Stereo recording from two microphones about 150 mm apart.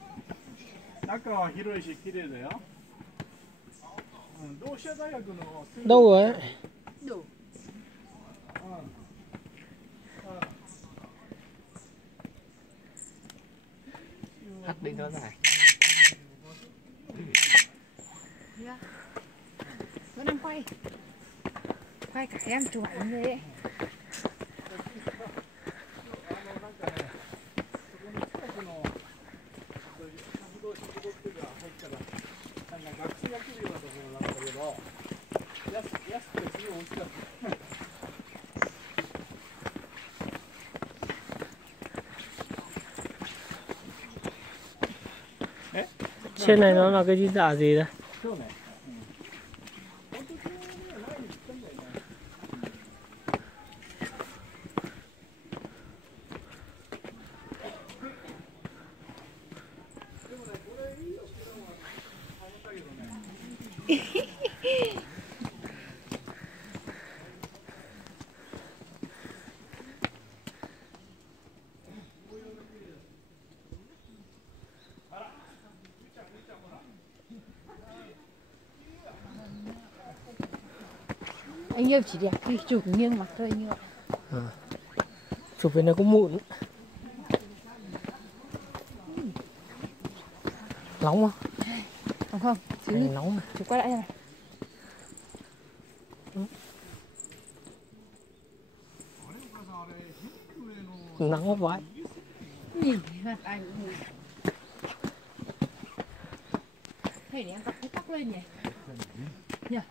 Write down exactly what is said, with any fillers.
中は広いし綺麗だよ。うん、同志社大学の。đâu rồi? Đâu? Hắt đi nó này. Nó đang quay. Quay cả em chụp ảnh đấy. Trên này nó là cái gì dạ gì đây? Anh yêu chỉ đẹp khi chụp nghiêng mặt thôi như vậy. À, chụp về này có mụn. Nóng không? Nóng không? Chứ nóng mà. Chụp quay lại này. Ừ. Nóng quá vậy. Nhìn mặt anh. Thầy này em tóc cái tóc lên nhỉ? Nhỉ?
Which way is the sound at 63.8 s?
55° right (ahead or behind).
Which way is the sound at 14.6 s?
35° left (ahead or behind).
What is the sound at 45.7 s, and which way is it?
Speech, 65° left (ahead or behind).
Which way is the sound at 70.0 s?
20° right (ahead or behind).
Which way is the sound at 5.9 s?
35° right (ahead or behind).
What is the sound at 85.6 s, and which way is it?
Speech, 25° left (ahead or behind).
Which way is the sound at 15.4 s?
65° right (ahead or behind).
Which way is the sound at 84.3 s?
25° left (ahead or behind).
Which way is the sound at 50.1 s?
Centre (ahead or behind).